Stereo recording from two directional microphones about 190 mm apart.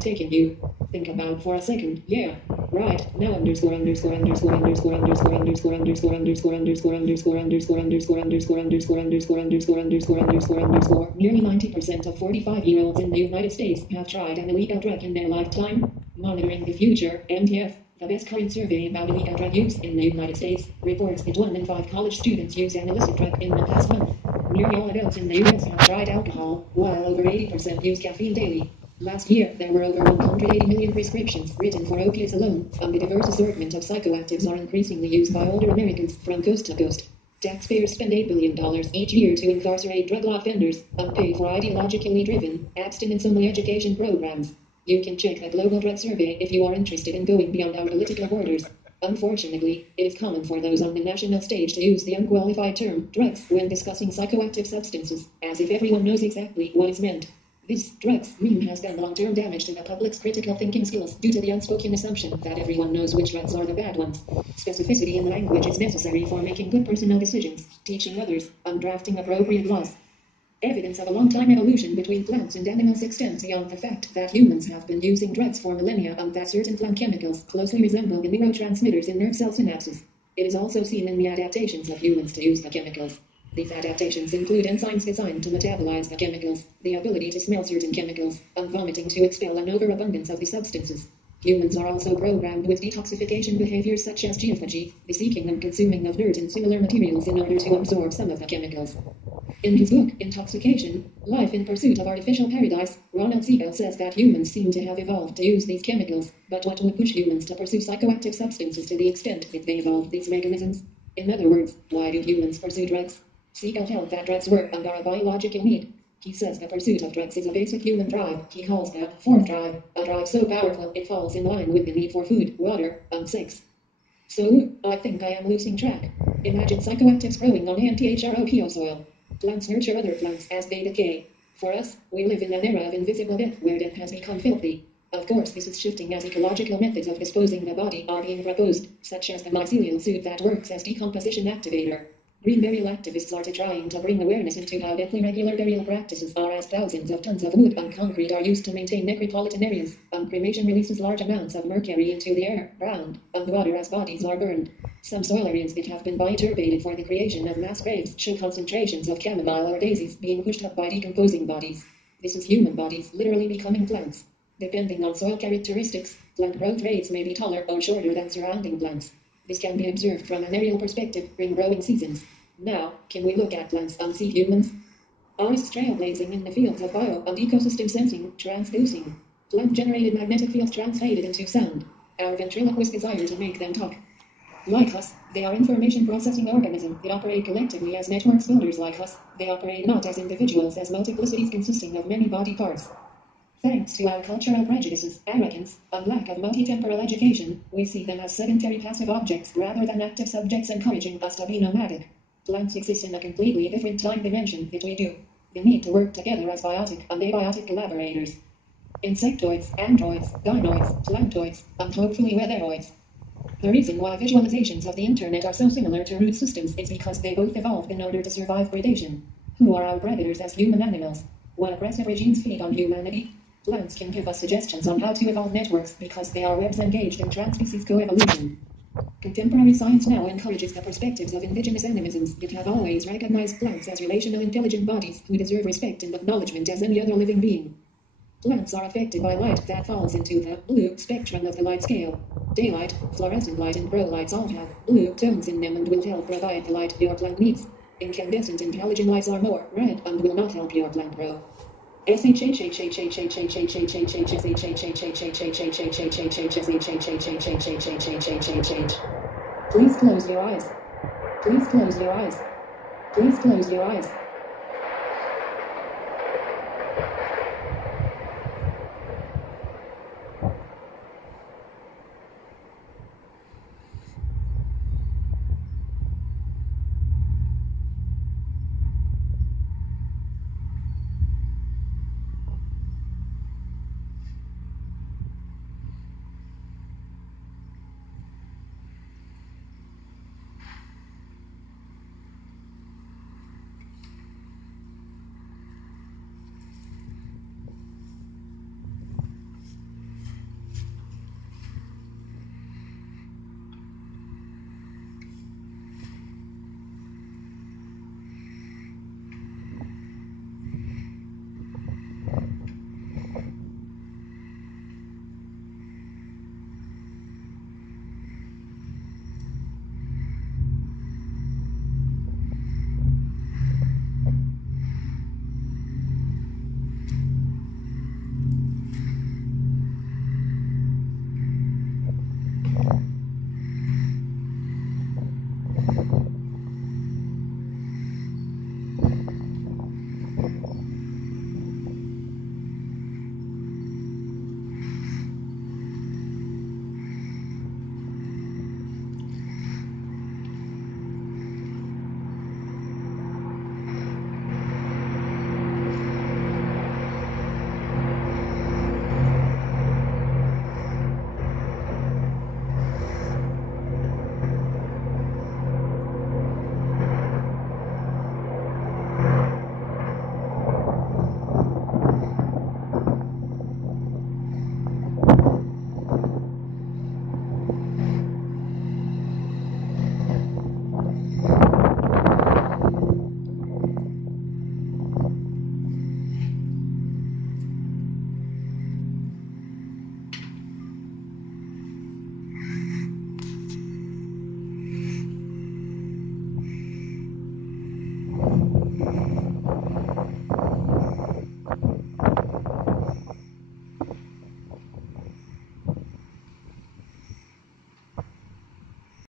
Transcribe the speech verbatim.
taking you. Think about for a second. Yeah, right. Now underscore underscore underscore underscore underscore underscore underscore underscore underscore underscore underscore underscore underscore underscore underscore underscore underscore underscore underscore. Nearly ninety percent of forty-five-year-olds in the United States have tried an illegal drug in their lifetime. Monitoring the Future, M T F, the best current survey about illegal drug use in the United States, reports that one in five college students use an illicit drug in the past month. Nearly all adults in the U S have tried alcohol, while over eighty percent use caffeine daily. Last year, there were over one hundred eighty million prescriptions written for opiates alone, and the diverse assortment of psychoactives are increasingly used by older Americans from coast to coast. Taxpayers spend eight billion dollars each year to incarcerate drug law offenders and pay for ideologically driven, abstinence-only education programs. You can check the Global Drug Survey if you are interested in going beyond our political borders. Unfortunately, it is common for those on the national stage to use the unqualified term drugs when discussing psychoactive substances, as if everyone knows exactly what is meant. This drugs meme has done long-term damage to the public's critical thinking skills due to the unspoken assumption that everyone knows which drugs are the bad ones. Specificity in language is necessary for making good personal decisions, teaching others, and drafting appropriate laws. Evidence of a long-time evolution between plants and animals extends beyond the fact that humans have been using drugs for millennia and that certain plant chemicals closely resemble the neurotransmitters in nerve cell synapses. It is also seen in the adaptations of humans to use the chemicals. These adaptations include enzymes designed to metabolize the chemicals, the ability to smell certain chemicals, and vomiting to expel an overabundance of the substances. Humans are also programmed with detoxification behaviors such as geophagy, the seeking and consuming of dirt and similar materials in order to absorb some of the chemicals. In his book, Intoxication, Life in Pursuit of Artificial Paradise, Ronald Siegel says that humans seem to have evolved to use these chemicals, but what would push humans to pursue psychoactive substances to the extent that they evolved these mechanisms? In other words, why do humans pursue drugs? Siegel held that drugs were and are a biological need. He says the pursuit of drugs is a basic human drive. He calls the fourth drive, a drive so powerful it falls in line with the need for food, water, and sex. So, I think I am losing track. Imagine psychoactives growing on anti-H R O soil. Plants nurture other plants as they decay. For us, we live in an era of invisible death where death has become filthy. Of course, this is shifting as ecological methods of disposing the body are being proposed, such as the mycelial suit that works as decomposition activator. Green burial activists are trying to bring awareness into how deathly regular burial practices are, as thousands of tons of wood and concrete are used to maintain necropolitan areas, and cremation releases large amounts of mercury into the air, ground, and water as bodies are burned. Some soil areas that have been bioturbated for the creation of mass graves show concentrations of chamomile or daisies being pushed up by decomposing bodies. This is human bodies literally becoming plants. Depending on soil characteristics, plant growth rates may be taller or shorter than surrounding plants. This can be observed from an aerial perspective during growing seasons. Now, can we look at plants and see humans? R is trailblazing in the fields of bio and ecosystem sensing, transducing. Plant-generated magnetic fields translated into sound. Our ventriloquists desire to make them talk. Like us, they are information processing organisms that operate collectively as networks builders. Like us, they operate not as individuals, as multiplicities consisting of many body parts. Thanks to our cultural prejudices, arrogance, and lack of multi-temporal education, we see them as sedentary passive objects rather than active subjects encouraging us to be nomadic. Plants exist in a completely different time dimension that we do. They need to work together as biotic and abiotic collaborators. Insectoids, androids, gynoids, plantoids, and hopefully weatheroids. The reason why visualizations of the internet are so similar to root systems is because they both evolved in order to survive predation. Who are our predators as human animals? While aggressive regimes feed on humanity, plants can give us suggestions on how to evolve networks because they are webs engaged in trans-species coevolution. Contemporary science now encourages the perspectives of indigenous animisms that have always recognized plants as relational intelligent bodies who deserve respect and acknowledgement as any other living being. Plants are affected by light that falls into the blue spectrum of the light scale. Daylight, fluorescent light, and grow lights all have blue tones in them and will help provide the light your plant needs. Incandescent and halogen lights are more red and will not help your plant grow. Please close your eyes. Please close your eyes. Please close your eyes.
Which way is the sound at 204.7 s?
10° left (ahead or behind).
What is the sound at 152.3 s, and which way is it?
Speech, 45° left (ahead or behind).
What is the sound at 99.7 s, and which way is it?
A woman's voice, 50° left (ahead or behind).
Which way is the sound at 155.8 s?
45° left (ahead or behind).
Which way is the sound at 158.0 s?
50° left (ahead or behind).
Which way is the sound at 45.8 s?
40° left (ahead or behind).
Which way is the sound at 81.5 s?
10° left (ahead or behind).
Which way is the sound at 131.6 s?
50° left (ahead or behind).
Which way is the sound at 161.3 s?
50° left (ahead or behind).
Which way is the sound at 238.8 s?
55° left (ahead or behind).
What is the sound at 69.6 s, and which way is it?
A woman's voice, 45° left (ahead or behind).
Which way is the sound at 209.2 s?
10° left (ahead or behind).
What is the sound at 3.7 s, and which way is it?
Speech, 35° left (ahead or behind).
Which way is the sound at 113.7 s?
50° left (ahead or behind).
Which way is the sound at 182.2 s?
55° left (ahead or behind).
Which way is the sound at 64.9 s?
50° left (ahead or behind).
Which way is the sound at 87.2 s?
10° left (ahead or behind).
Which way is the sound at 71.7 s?
55° left (ahead or behind).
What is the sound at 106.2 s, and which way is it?
A woman's voice, 50° left (ahead or behind).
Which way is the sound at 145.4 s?
50° left (ahead or behind).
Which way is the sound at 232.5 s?
35° left (ahead or behind).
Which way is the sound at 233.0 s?
55° left (ahead or behind).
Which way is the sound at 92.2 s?
55° left (ahead or behind).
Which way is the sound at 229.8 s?
30° left (ahead or behind).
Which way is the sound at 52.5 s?
40° left (ahead or behind).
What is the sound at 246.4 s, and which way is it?
A woman's voice, 35° left (ahead or behind).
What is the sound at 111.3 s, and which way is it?
A woman's voice, 50° left (ahead or behind).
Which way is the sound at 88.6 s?
55° left (ahead or behind).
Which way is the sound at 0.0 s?
35° left (ahead or behind).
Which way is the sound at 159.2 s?
55° left (ahead or behind).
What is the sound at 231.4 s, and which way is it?
A woman's voice, 55° left (ahead or behind).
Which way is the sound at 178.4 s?
50° left (ahead or behind).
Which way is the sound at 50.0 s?
40° left (ahead or behind).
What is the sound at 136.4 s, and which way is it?
Speech, 50° left (ahead or behind).